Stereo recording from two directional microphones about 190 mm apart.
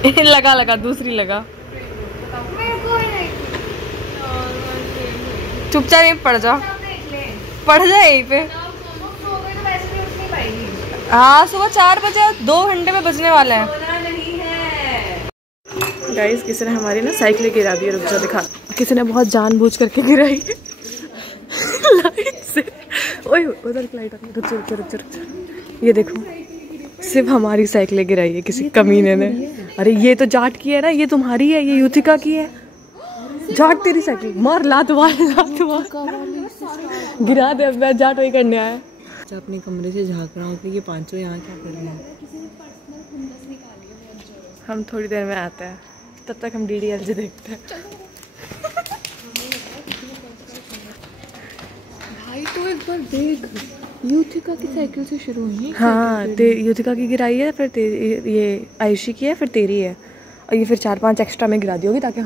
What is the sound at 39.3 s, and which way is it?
Speech, 70° right (ahead or behind).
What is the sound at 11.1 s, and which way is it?
Speech, 15° right (ahead or behind).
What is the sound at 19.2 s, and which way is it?
Speech, 20° left (ahead or behind).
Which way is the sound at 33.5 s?
10° left (ahead or behind).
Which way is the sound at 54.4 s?
60° right (ahead or behind).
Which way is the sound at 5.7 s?
15° right (ahead or behind).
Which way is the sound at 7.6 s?
20° right (ahead or behind).